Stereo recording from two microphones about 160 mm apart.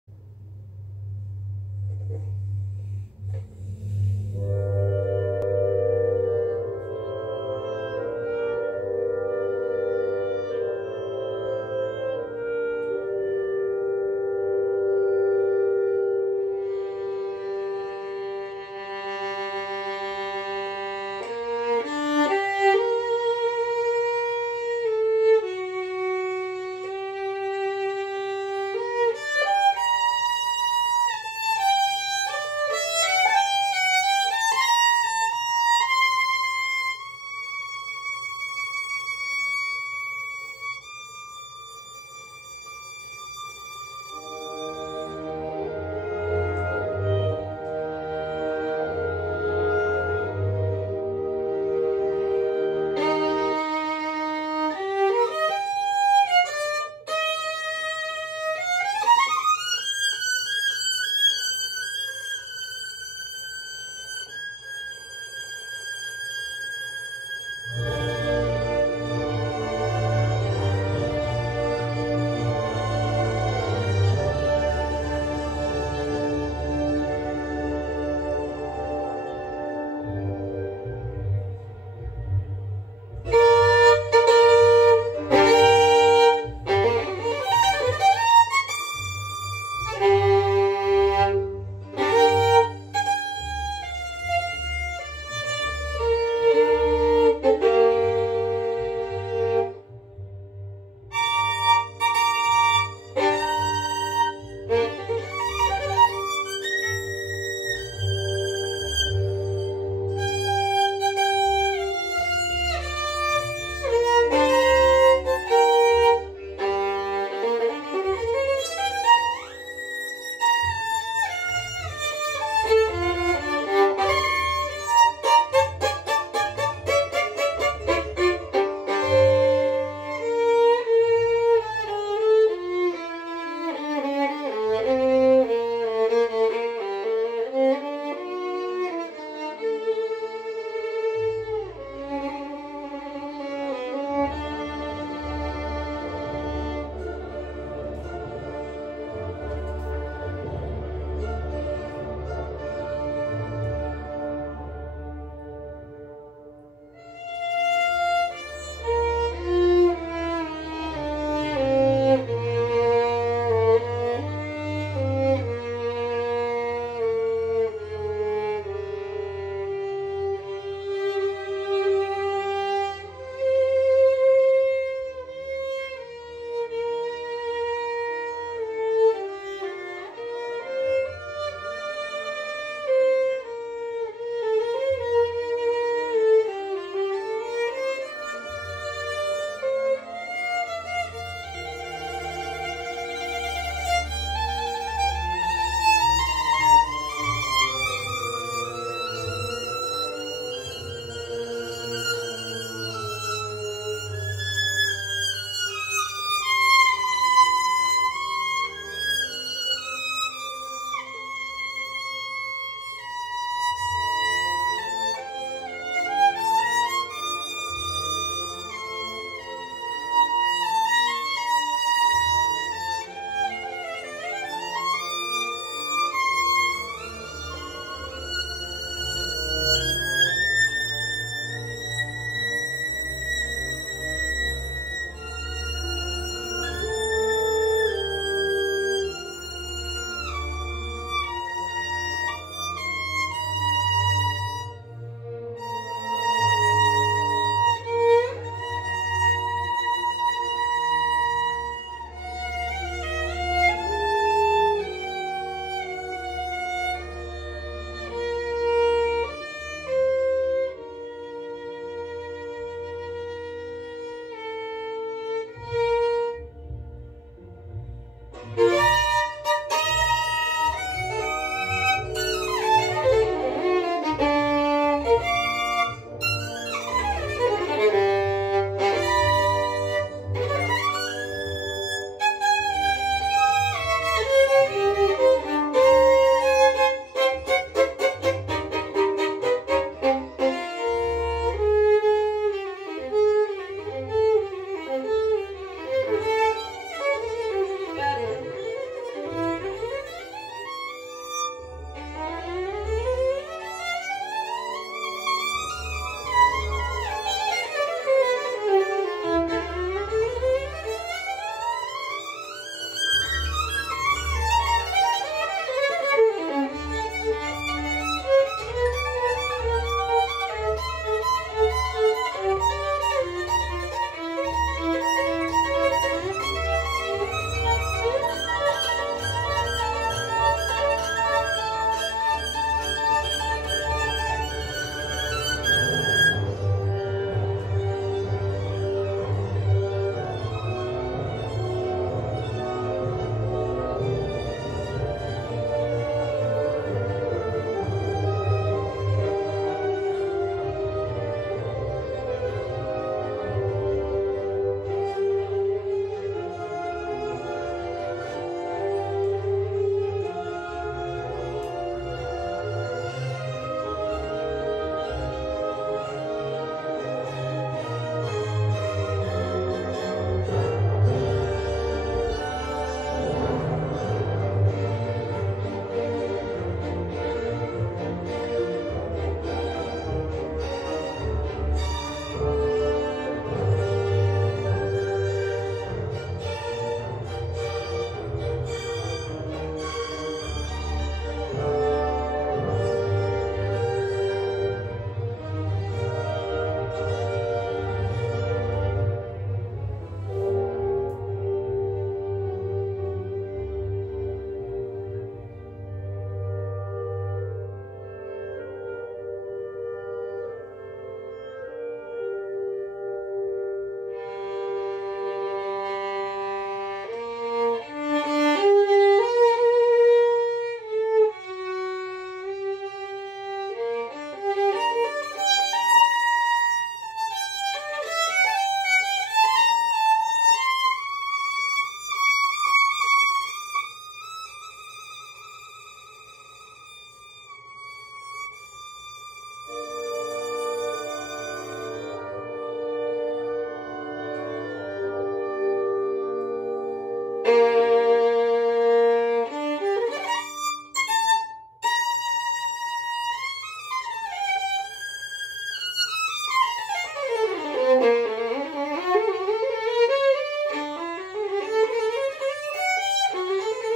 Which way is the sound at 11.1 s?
40° right (ahead or behind).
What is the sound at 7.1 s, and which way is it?
Gong, 20° right (ahead or behind).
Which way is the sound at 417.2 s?
20° right (ahead or behind).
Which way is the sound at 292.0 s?
5° right (ahead or behind).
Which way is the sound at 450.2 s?
Centre (ahead or behind).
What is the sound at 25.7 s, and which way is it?
Wind instrument, 10° right (ahead or behind).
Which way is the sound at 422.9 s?
35° right (ahead or behind).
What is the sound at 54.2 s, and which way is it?
Violin, 20° right (ahead or behind).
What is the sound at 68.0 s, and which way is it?
Music, centre (ahead or behind).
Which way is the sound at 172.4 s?
Centre (ahead or behind).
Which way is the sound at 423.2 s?
20° right (ahead or behind).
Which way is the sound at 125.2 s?
20° right (ahead or behind).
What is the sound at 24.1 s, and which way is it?
Wind instrument, 20° right (ahead or behind).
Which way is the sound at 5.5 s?
15° left (ahead or behind).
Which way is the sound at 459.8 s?
Centre (ahead or behind).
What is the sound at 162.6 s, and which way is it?
Music, 5° right (ahead or behind).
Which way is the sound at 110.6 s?
10° right (ahead or behind).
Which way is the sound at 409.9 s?
5° left (ahead or behind).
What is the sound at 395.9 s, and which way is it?
Music, centre (ahead or behind).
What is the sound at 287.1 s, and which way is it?
Music, 15° right (ahead or behind).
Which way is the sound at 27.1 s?
Centre (ahead or behind).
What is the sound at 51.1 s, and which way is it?
Music, 10° right (ahead or behind).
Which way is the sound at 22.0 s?
Centre (ahead or behind).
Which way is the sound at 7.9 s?
10° right (ahead or behind).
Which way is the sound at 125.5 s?
Centre (ahead or behind).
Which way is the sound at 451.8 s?
Centre (ahead or behind).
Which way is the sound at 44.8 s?
15° right (ahead or behind).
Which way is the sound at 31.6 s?
Centre (ahead or behind).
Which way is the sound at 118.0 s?
10° right (ahead or behind).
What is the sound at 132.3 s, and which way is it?
Violin, centre (ahead or behind).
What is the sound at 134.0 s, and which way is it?
Music, centre (ahead or behind).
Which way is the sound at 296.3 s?
Centre (ahead or behind).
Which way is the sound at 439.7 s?
Centre (ahead or behind).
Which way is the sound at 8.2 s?
Centre (ahead or behind).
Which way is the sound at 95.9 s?
5° right (ahead or behind).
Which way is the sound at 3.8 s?
Centre (ahead or behind).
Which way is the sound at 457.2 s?
Centre (ahead or behind).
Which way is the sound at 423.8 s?
5° right (ahead or behind).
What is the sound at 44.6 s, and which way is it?
Music, centre (ahead or behind).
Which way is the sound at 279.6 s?
5° right (ahead or behind).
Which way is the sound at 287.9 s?
Centre (ahead or behind).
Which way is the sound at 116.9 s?
5° right (ahead or behind).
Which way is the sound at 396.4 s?
10° right (ahead or behind).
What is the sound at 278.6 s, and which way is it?
Violin, centre (ahead or behind).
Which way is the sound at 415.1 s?
5° right (ahead or behind).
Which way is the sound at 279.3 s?
25° right (ahead or behind).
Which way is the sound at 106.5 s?
Centre (ahead or behind).